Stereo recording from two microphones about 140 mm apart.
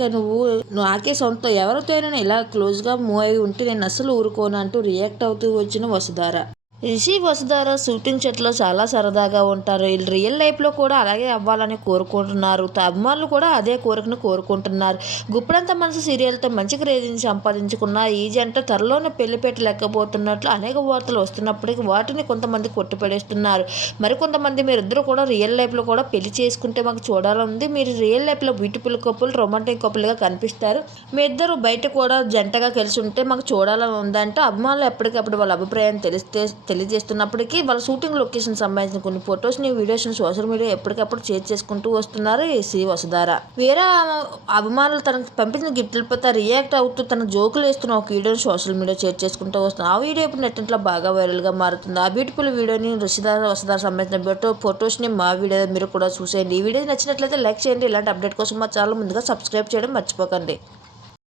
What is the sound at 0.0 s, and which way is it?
A woman's voice, 40° right (ahead or behind).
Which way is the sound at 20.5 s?
60° right (ahead or behind).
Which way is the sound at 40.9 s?
45° right (ahead or behind).